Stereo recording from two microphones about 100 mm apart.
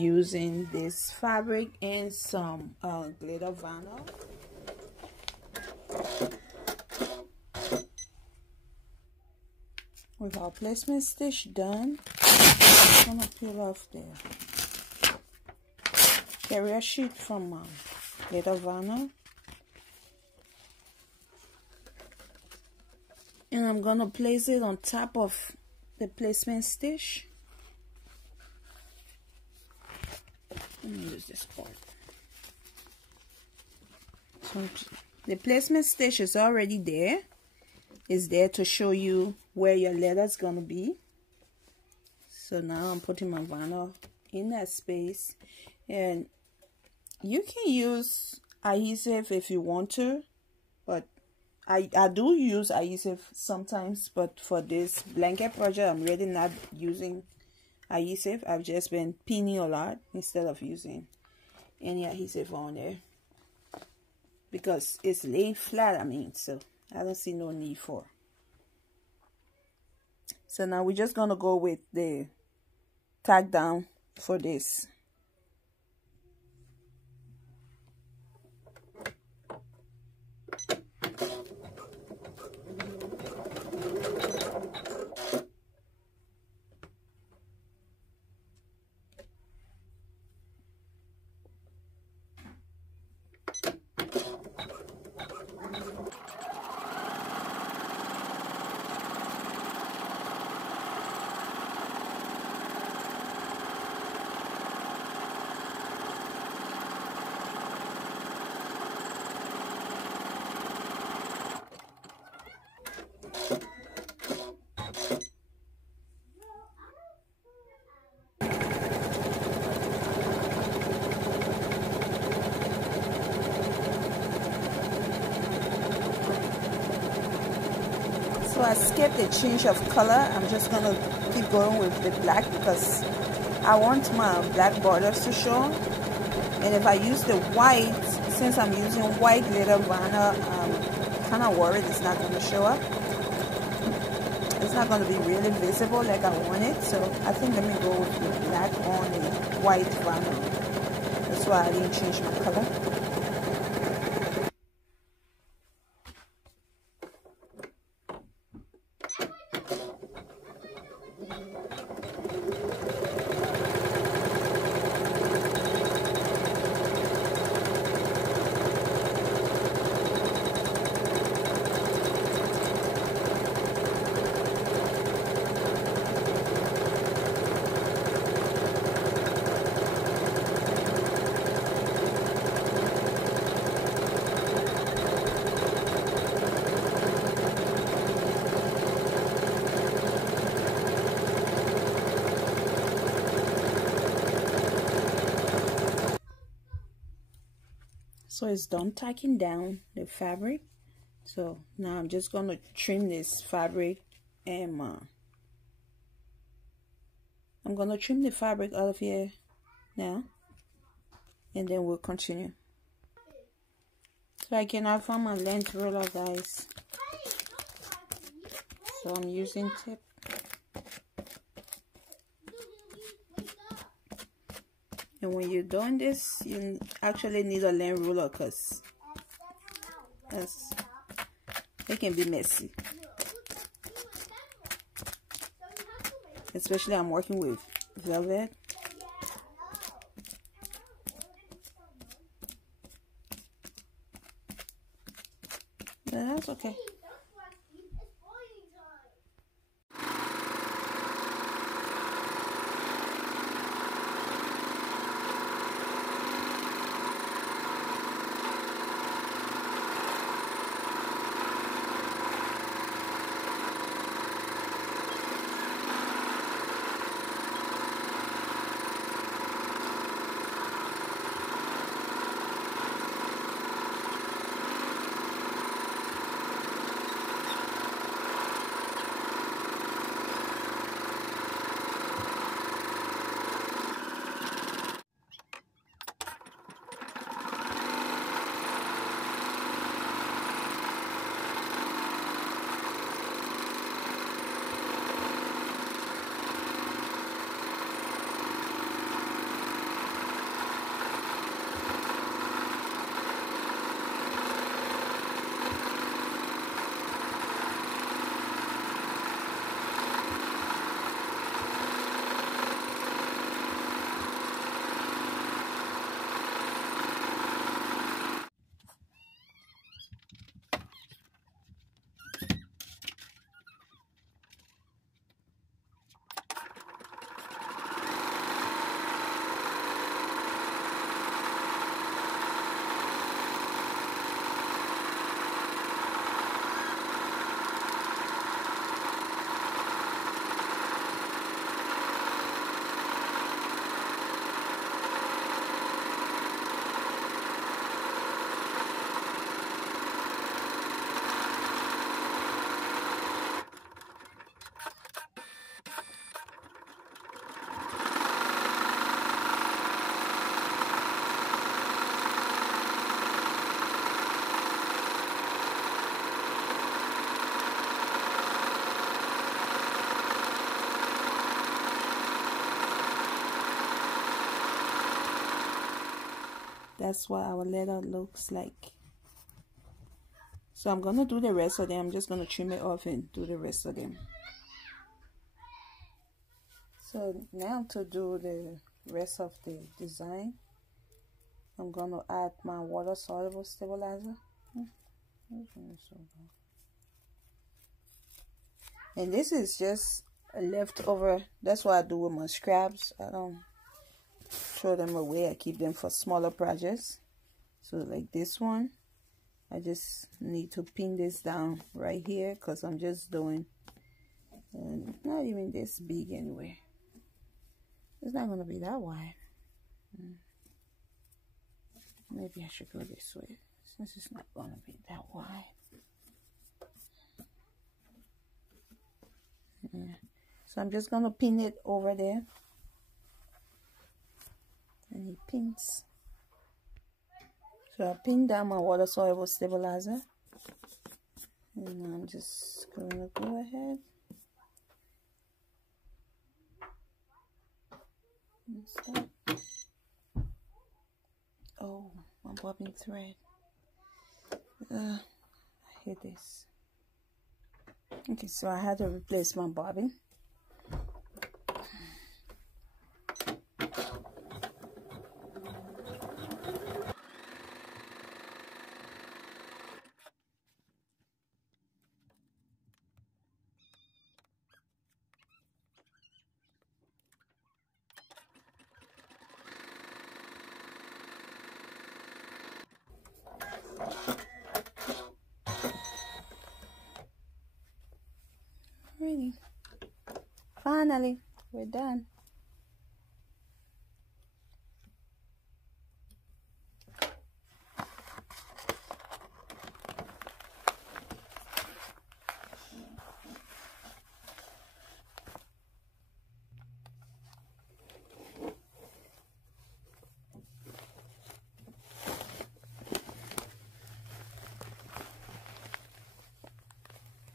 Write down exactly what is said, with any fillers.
using this fabric and some uh, glitter vinyl. With our placement stitch done, I'm gonna peel off the carrier sheet from um, glitter vinyl, and I'm gonna place it on top of the placement stitch. Let me use this part. So the placement stitch is already there. It's there to show you where your letter is gonna be. So now I'm putting my vinyl in that space, and you can use adhesive if you want to, but I, I do use adhesive sometimes, but for this blanket project I'm really not using adhesive. I've just been pinning a lot instead of using any adhesive on there because it's laid flat, I mean, so I don't see no need for. So now we're just gonna go with the tack down for this. So I skipped the change of color. I'm just gonna keep going with the black because I want my black borders to show. And if I use the white, since I'm using white glitter vinyl, I'm kind of worried it's not gonna show up. It's not gonna be really visible like I want it. So I think let me go with the black on the white vinyl. That's why I didn't change my color. So it's done tacking down the fabric. So now I'm just going to trim this fabric and uh, I'm going to trim the fabric out of here now, and then we'll continue. So I cannot find my length ruler, guys, so I'm using tip. And when you're doing this, you actually need a length ruler because that's, it can be messy. Especially I'm working with velvet. But that's okay. That's what our leather looks like. So I'm gonna do the rest of them. I'm just gonna trim it off and do the rest of them. So now to do the rest of the design, I'm gonna add my water soluble stabilizer. And this is just a leftover. That's what I do with my scraps. I don't throw them away. I keep them for smaller projects. So like this one, I just need to pin this down right here because I'm just doing uh, not even this big anyway. It's not gonna be that wide. Maybe I should go this way since it's not gonna be that wide. Yeah. So I'm just gonna pin it over there. And it pins. So I pin down my water soluble stabilizer. And I'm just gonna go ahead and start. Oh, my bobbin thread. Uh, I hate this. Okay, so I had to replace my bobbin. Really? Finally, we're done.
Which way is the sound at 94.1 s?
30° left (ahead or behind).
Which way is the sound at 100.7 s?
5° right (ahead or behind).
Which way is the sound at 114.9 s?
25° left (ahead or behind).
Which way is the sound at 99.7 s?
15° right (ahead or behind).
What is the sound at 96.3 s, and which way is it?
Sewing machine, 15° right (ahead or behind).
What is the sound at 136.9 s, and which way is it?
Speech, 35° left (ahead or behind).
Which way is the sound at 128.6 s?
35° left (ahead or behind).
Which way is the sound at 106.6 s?
15° right (ahead or behind).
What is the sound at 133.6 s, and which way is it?
Speech, 30° left (ahead or behind).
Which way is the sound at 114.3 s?
30° left (ahead or behind).